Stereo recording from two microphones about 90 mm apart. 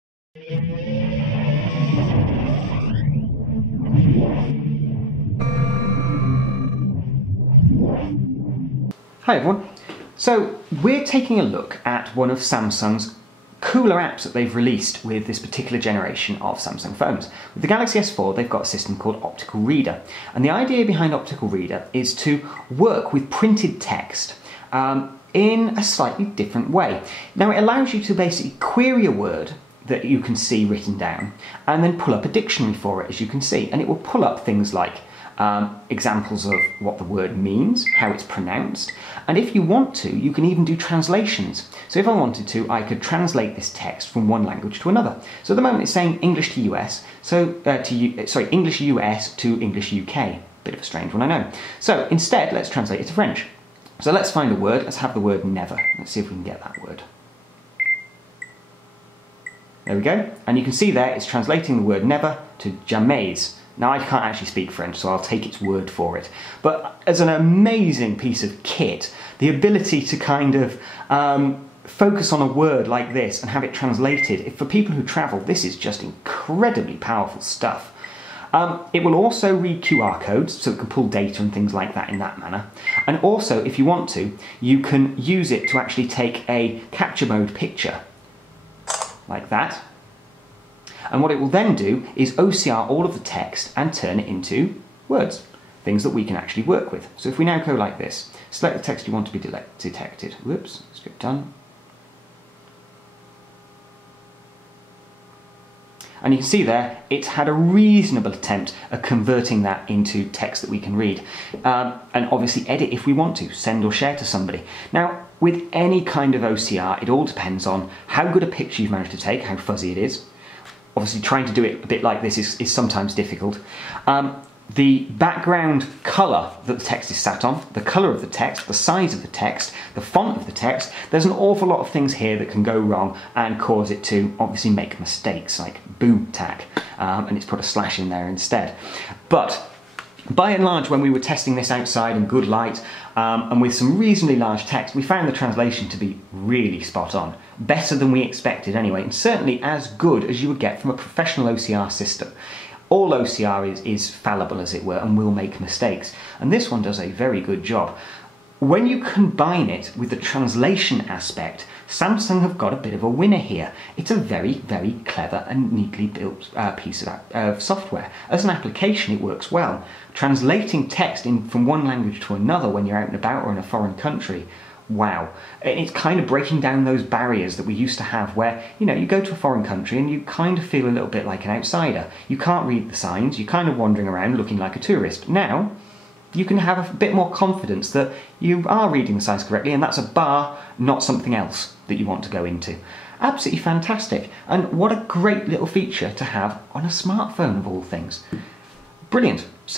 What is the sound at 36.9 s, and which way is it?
Speech, 20° right (ahead or behind).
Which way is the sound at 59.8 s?
15° right (ahead or behind).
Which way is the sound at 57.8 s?
5° right (ahead or behind).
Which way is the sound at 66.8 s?
15° right (ahead or behind).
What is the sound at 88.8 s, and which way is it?
Typing, centre (ahead or behind).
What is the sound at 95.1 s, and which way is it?
Speech, 25° right (ahead or behind).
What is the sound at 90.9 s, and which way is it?
Speech, 15° right (ahead or behind).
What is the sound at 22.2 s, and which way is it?
Speech, 15° right (ahead or behind).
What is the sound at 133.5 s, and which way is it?
Speech, 15° right (ahead or behind).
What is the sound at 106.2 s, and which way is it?
Speech, 15° right (ahead or behind).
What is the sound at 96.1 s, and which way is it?
Speech, 15° right (ahead or behind).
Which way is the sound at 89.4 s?
20° right (ahead or behind).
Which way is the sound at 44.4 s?
15° right (ahead or behind).